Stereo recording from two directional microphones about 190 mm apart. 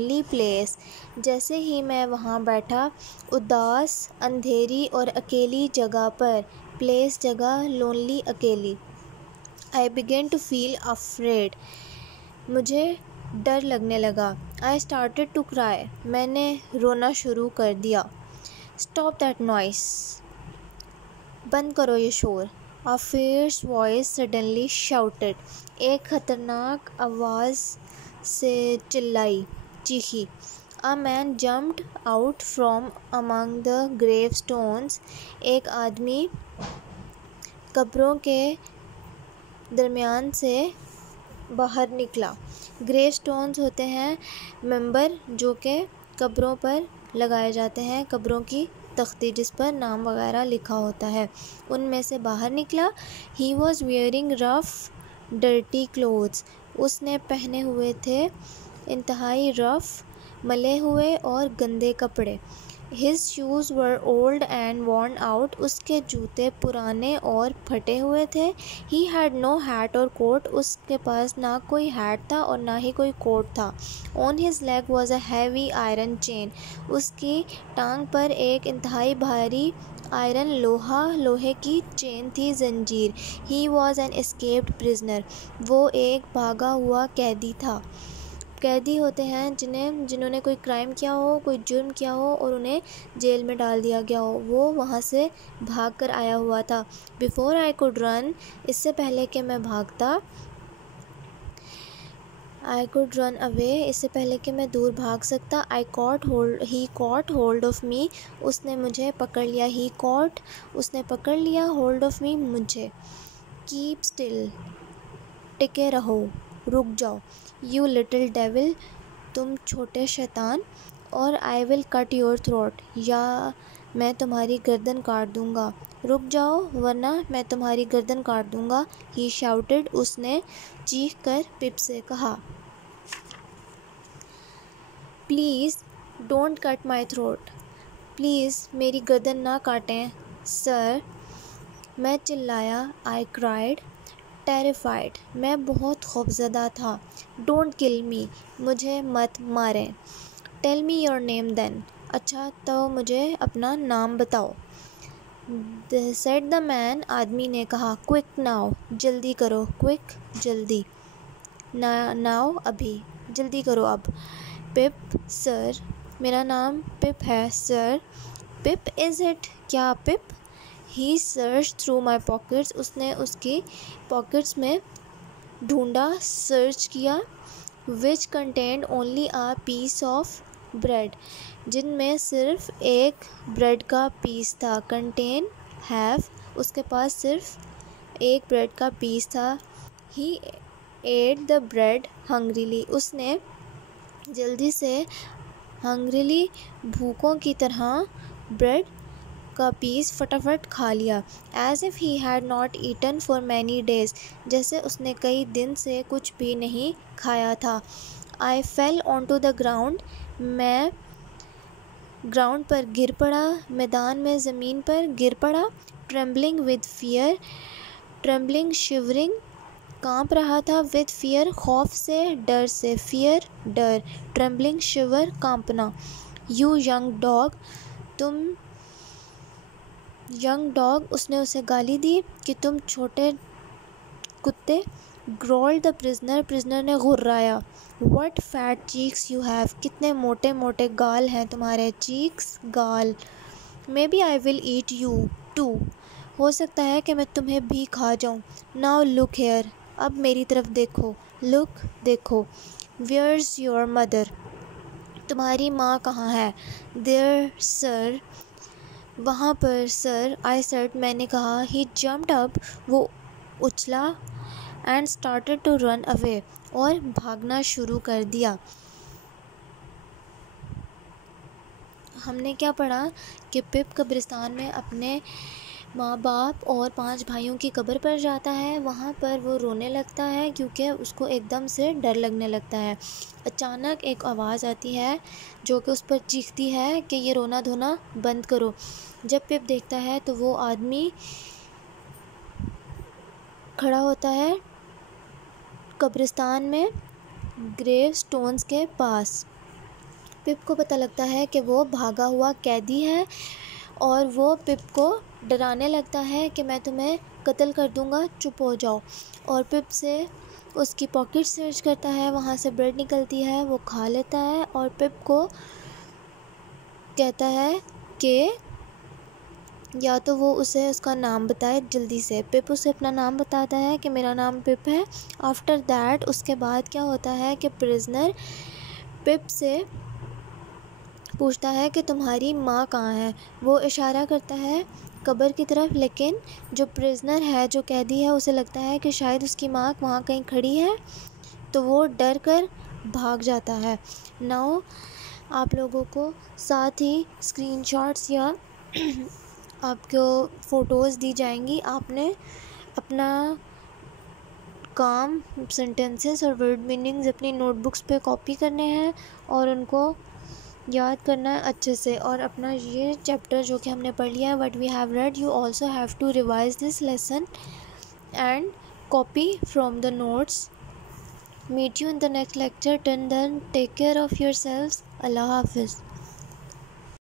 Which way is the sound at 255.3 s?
60° right (ahead or behind).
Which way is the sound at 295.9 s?
55° right (ahead or behind).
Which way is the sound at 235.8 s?
60° right (ahead or behind).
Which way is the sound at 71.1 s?
55° right (ahead or behind).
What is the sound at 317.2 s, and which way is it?
Speech, 55° right (ahead or behind).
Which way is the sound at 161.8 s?
55° right (ahead or behind).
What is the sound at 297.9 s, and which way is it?
A woman's voice, 55° right (ahead or behind).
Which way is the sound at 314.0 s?
60° right (ahead or behind).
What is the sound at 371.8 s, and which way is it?
A woman's voice, 55° right (ahead or behind).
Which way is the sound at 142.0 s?
50° right (ahead or behind).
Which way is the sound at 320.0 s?
55° right (ahead or behind).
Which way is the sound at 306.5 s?
55° right (ahead or behind).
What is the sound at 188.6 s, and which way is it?
A woman's voice, 55° right (ahead or behind).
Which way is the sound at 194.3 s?
50° right (ahead or behind).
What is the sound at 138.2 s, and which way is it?
Speech, 50° right (ahead or behind).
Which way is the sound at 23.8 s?
50° right (ahead or behind).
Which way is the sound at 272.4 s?
50° right (ahead or behind).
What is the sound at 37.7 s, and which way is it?
Speech, 50° right (ahead or behind).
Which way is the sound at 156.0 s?
50° right (ahead or behind).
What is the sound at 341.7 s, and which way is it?
A woman's voice, 60° right (ahead or behind).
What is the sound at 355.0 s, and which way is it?
A woman's voice, 50° right (ahead or behind).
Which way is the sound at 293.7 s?
50° right (ahead or behind).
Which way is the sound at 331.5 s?
60° right (ahead or behind).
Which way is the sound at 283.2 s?
45° right (ahead or behind).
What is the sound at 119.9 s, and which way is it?
A woman's voice, 55° right (ahead or behind).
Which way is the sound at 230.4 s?
65° right (ahead or behind).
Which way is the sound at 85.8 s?
55° right (ahead or behind).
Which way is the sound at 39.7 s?
50° right (ahead or behind).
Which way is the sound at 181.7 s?
50° right (ahead or behind).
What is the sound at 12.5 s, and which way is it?
Speech, 50° right (ahead or behind).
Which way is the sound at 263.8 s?
60° right (ahead or behind).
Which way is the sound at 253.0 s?
55° right (ahead or behind).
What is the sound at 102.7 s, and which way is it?
Speech, 50° right (ahead or behind).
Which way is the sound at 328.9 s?
55° right (ahead or behind).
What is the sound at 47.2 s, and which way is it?
A woman's voice, 50° right (ahead or behind).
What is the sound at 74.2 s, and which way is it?
Speech, 55° right (ahead or behind).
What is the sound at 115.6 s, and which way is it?
Speech, 55° right (ahead or behind).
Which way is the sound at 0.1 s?
50° right (ahead or behind).